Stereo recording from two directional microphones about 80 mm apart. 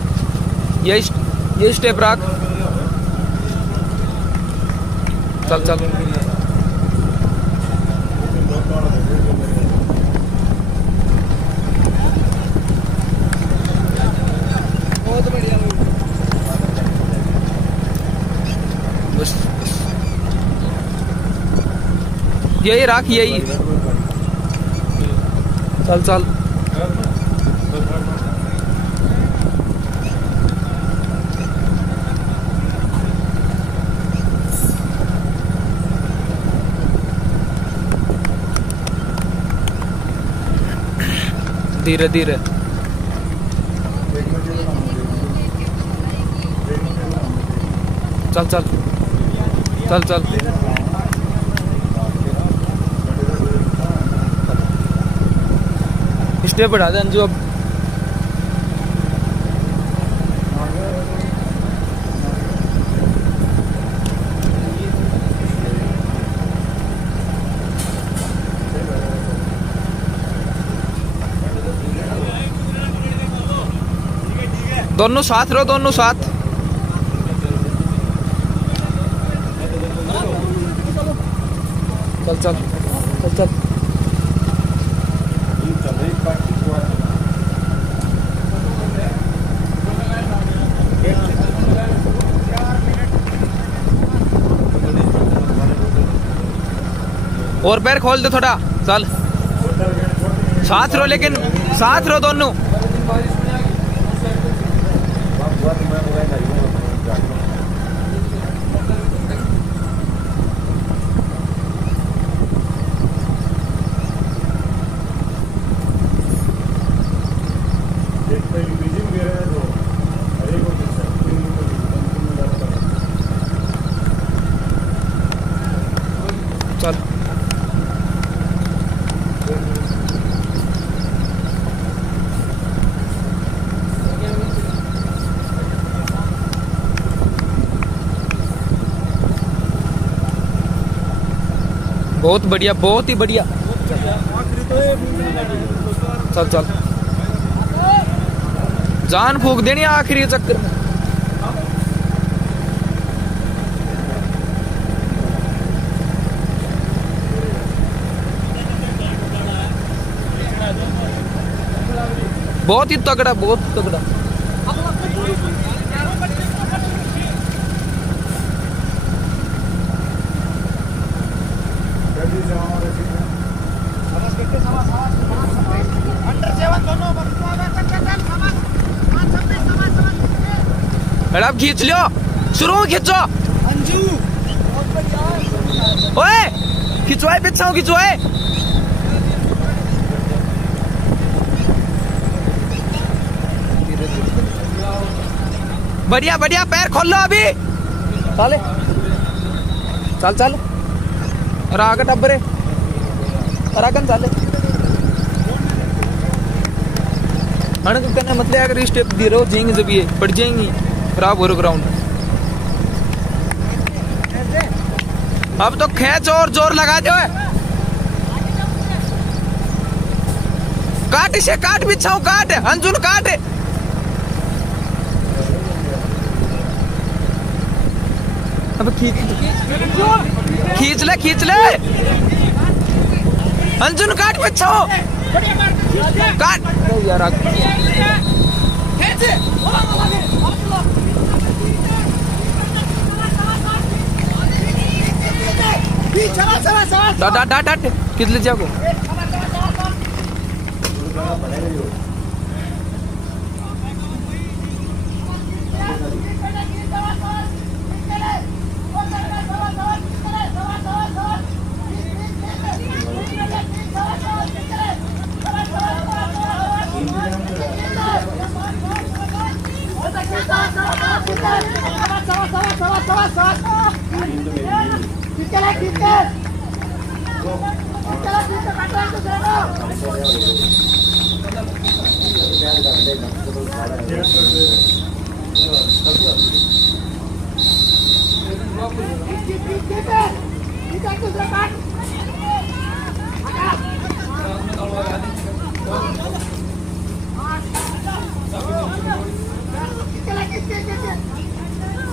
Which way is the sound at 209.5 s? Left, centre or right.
Left.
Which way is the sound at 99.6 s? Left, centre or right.
Centre.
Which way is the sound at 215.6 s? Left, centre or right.
Centre.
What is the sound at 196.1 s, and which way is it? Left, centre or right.
Speech, centre.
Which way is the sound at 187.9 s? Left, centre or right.
Centre.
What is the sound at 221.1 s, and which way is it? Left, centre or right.
Speech, centre.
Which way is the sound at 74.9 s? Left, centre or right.
Centre.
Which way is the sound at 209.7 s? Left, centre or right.
Centre.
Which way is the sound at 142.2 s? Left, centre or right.
Centre.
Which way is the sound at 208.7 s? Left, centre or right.
Left.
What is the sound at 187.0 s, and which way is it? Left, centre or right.
Speech, right.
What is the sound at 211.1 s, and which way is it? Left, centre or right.
Speech, centre.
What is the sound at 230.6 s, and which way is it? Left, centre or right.
Speech, centre.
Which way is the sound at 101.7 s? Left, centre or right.
Right.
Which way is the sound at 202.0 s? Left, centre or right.
Left.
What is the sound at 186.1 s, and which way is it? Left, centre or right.
Speech, centre.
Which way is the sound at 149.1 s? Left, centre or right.
Centre.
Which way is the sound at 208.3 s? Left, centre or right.
Left.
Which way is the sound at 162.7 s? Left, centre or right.
Centre.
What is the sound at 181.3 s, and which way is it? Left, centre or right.
Speech, centre.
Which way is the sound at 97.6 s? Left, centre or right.
Centre.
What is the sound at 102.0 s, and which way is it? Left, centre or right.
Speech, centre.